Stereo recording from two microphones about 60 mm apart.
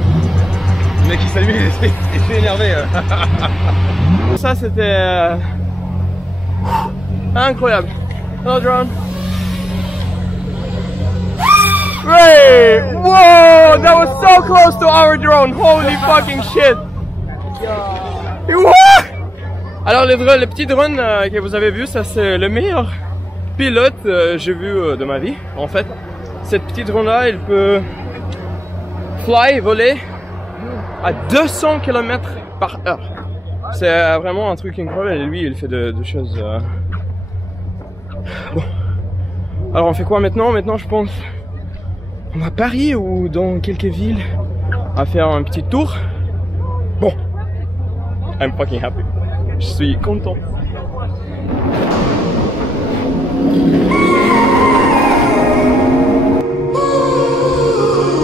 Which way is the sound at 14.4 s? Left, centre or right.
Left.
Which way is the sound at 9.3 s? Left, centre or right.
Centre.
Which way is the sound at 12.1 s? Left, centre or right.
Left.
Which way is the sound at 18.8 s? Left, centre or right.
Centre.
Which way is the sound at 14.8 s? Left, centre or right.
Left.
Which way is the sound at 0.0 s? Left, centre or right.
Centre.